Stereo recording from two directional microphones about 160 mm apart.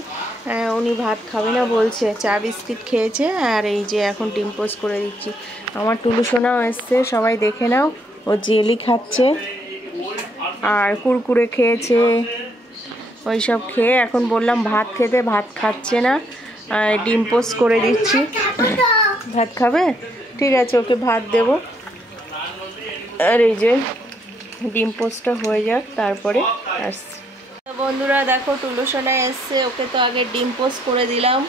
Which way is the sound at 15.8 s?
5° left (ahead or behind).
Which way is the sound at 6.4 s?
10° left (ahead or behind).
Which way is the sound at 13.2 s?
5° left (ahead or behind).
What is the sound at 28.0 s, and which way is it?
Speech, 10° right (ahead or behind).